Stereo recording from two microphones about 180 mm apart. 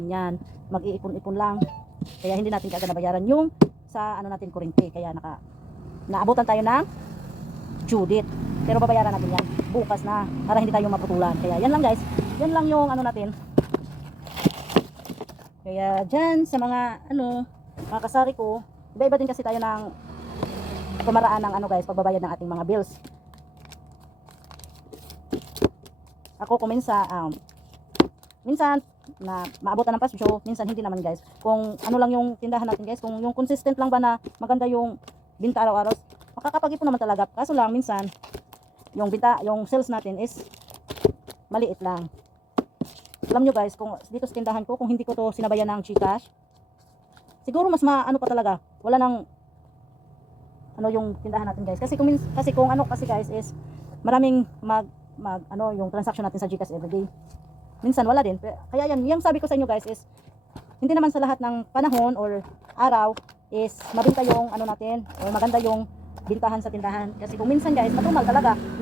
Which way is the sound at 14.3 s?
35° right (ahead or behind).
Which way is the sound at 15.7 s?
Centre (ahead or behind).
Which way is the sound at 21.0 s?
5° left (ahead or behind).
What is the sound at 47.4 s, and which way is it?
A man's voice, 5° left (ahead or behind).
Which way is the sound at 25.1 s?
25° right (ahead or behind).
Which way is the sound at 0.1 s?
Centre (ahead or behind).